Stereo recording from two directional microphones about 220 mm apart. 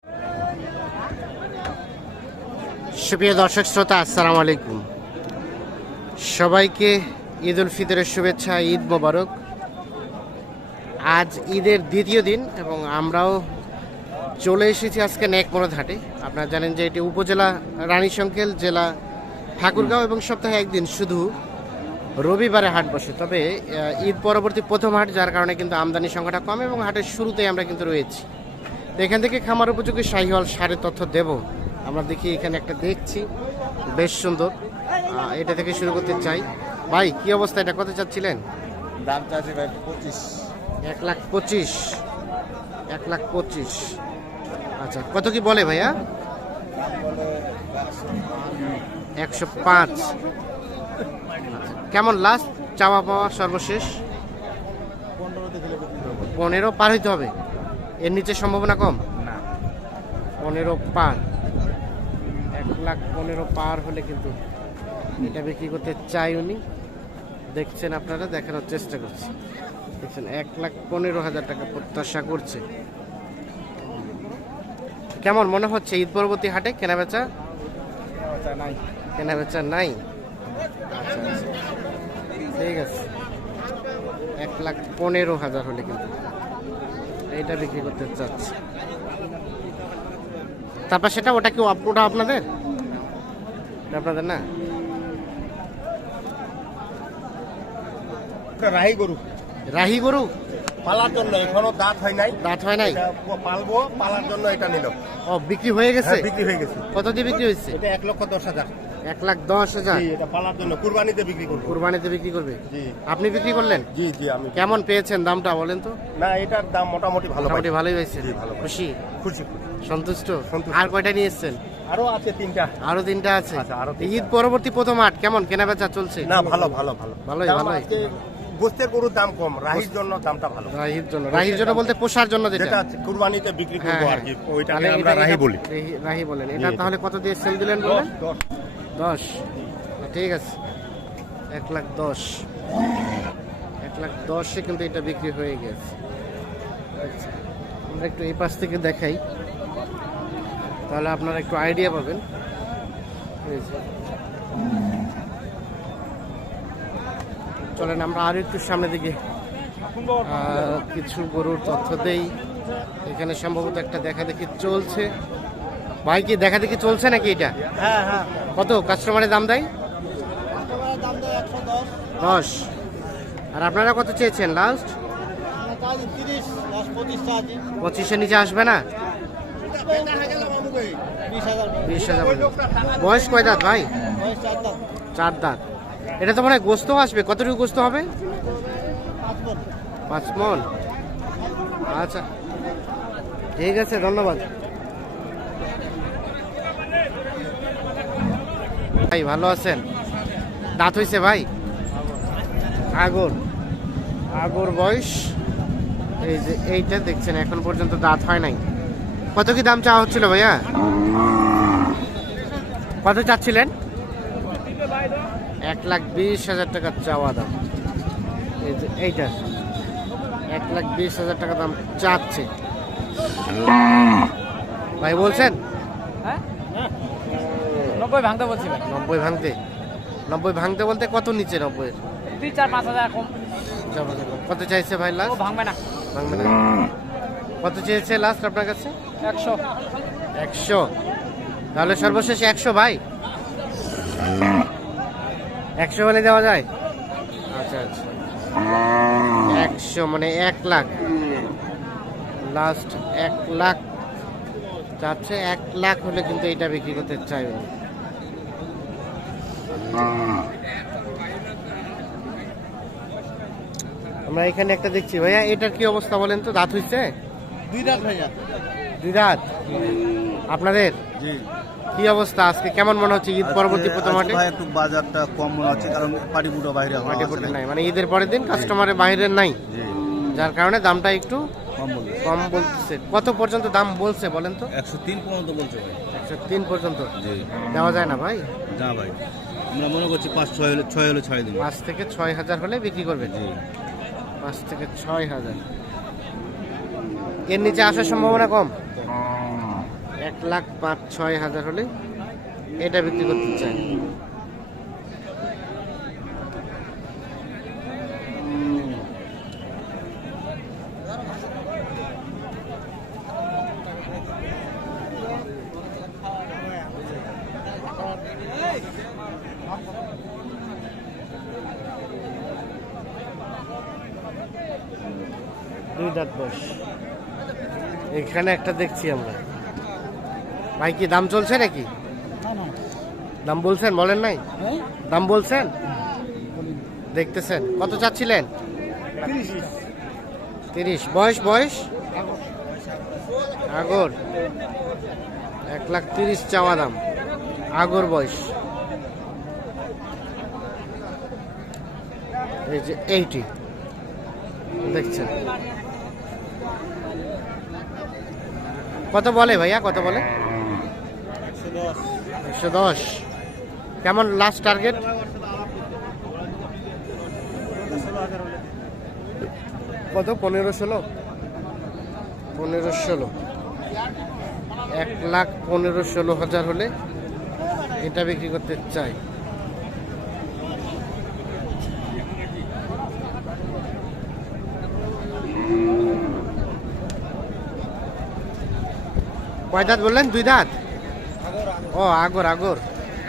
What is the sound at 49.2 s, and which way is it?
Speech, centre (ahead or behind).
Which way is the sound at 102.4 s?
Centre (ahead or behind).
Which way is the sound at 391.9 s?
Centre (ahead or behind).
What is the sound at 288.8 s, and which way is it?
A man's voice, 50° left (ahead or behind).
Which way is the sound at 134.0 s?
45° left (ahead or behind).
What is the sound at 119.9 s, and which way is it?
Speech, centre (ahead or behind).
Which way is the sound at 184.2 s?
30° right (ahead or behind).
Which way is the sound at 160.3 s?
Centre (ahead or behind).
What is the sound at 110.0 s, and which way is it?
A man's voice, 35° left (ahead or behind).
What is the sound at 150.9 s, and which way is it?
Speech, centre (ahead or behind).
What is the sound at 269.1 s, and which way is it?
A man's voice, 10° left (ahead or behind).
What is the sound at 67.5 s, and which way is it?
Speech, 5° right (ahead or behind).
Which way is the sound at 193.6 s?
5° left (ahead or behind).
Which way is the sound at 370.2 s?
10° left (ahead or behind).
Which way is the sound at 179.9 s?
25° right (ahead or behind).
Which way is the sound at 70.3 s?
10° right (ahead or behind).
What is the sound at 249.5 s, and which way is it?
Speech, 5° right (ahead or behind).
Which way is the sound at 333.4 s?
5° left (ahead or behind).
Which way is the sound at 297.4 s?
5° right (ahead or behind).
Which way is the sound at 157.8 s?
5° left (ahead or behind).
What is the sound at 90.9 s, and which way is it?
Speech, centre (ahead or behind).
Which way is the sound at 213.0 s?
10° right (ahead or behind).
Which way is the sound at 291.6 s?
5° right (ahead or behind).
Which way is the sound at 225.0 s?
5° right (ahead or behind).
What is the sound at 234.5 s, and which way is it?
Speech, centre (ahead or behind).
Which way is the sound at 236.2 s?
40° left (ahead or behind).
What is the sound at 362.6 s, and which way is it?
Speech, 5° left (ahead or behind).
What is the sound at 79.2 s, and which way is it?
Speech, centre (ahead or behind).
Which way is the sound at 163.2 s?
Centre (ahead or behind).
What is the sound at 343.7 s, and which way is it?
Speech, centre (ahead or behind).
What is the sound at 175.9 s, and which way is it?
Speech, 25° right (ahead or behind).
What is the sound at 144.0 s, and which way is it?
Speech, 5° right (ahead or behind).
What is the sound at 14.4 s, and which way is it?
A man's voice, centre (ahead or behind).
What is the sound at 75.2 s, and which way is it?
Speech, 5° left (ahead or behind).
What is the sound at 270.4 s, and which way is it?
A man's voice, 5° left (ahead or behind).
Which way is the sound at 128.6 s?
15° left (ahead or behind).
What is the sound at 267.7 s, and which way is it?
Speech, 40° left (ahead or behind).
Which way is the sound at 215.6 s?
Centre (ahead or behind).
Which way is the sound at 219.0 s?
10° left (ahead or behind).